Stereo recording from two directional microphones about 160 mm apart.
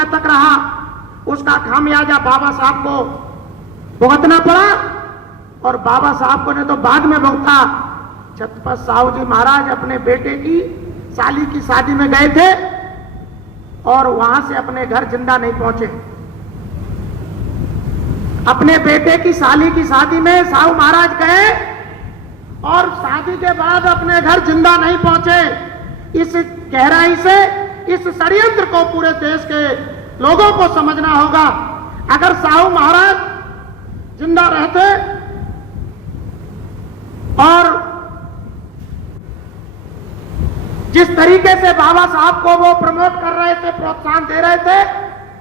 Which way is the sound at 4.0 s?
20° right (ahead or behind).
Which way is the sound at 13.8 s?
20° right (ahead or behind).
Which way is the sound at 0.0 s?
15° right (ahead or behind).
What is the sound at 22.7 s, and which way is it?
A man's voice, 20° right (ahead or behind).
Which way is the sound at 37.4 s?
20° right (ahead or behind).